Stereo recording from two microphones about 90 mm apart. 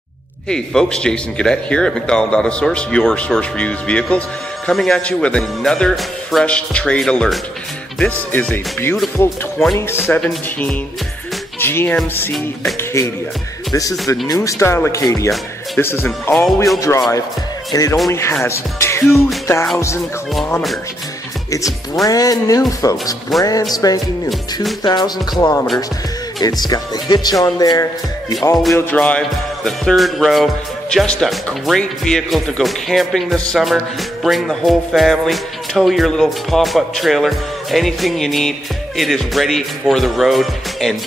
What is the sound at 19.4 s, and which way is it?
Speech, 30° left (ahead or behind).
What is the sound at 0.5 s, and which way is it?
A man's voice, 5° left (ahead or behind).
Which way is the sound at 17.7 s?
40° left (ahead or behind).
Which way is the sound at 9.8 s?
25° left (ahead or behind).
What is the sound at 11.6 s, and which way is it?
Music, 25° left (ahead or behind).